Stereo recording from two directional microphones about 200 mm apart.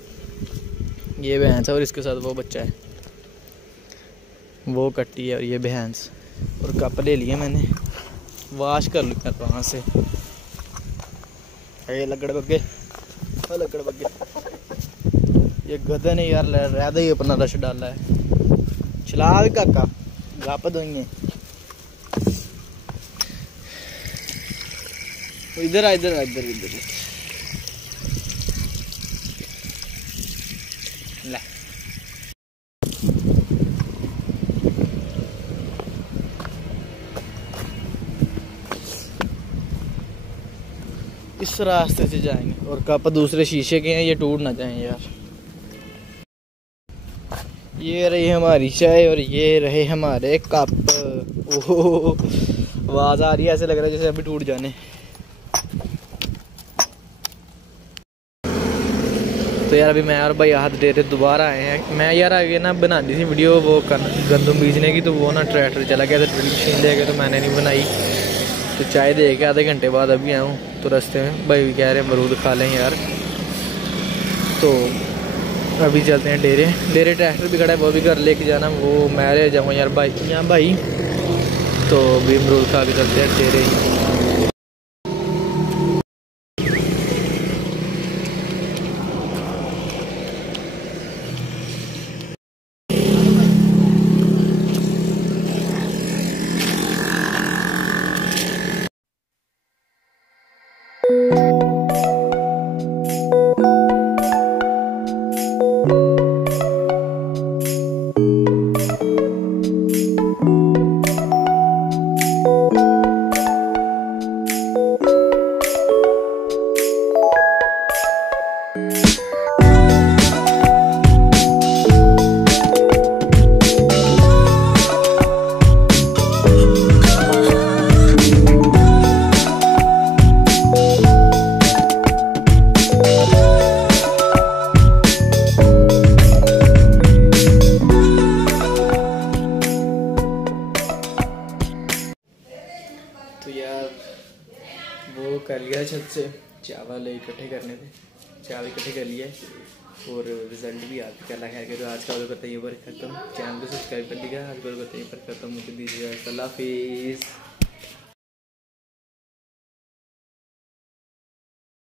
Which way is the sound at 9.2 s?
10° left (ahead or behind).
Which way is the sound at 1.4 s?
15° left (ahead or behind).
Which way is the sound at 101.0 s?
Centre (ahead or behind).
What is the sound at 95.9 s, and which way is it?
Vehicle, 45° right (ahead or behind).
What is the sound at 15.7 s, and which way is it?
Speech, 10° left (ahead or behind).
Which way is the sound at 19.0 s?
10° right (ahead or behind).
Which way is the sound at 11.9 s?
5° right (ahead or behind).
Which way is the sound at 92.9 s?
35° right (ahead or behind).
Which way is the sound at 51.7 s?
Centre (ahead or behind).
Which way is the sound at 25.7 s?
Centre (ahead or behind).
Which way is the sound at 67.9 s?
50° right (ahead or behind).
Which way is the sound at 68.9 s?
20° right (ahead or behind).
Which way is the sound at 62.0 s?
20° right (ahead or behind).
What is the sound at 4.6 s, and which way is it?
Speech, 10° left (ahead or behind).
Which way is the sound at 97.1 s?
Centre (ahead or behind).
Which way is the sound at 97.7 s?
20° left (ahead or behind).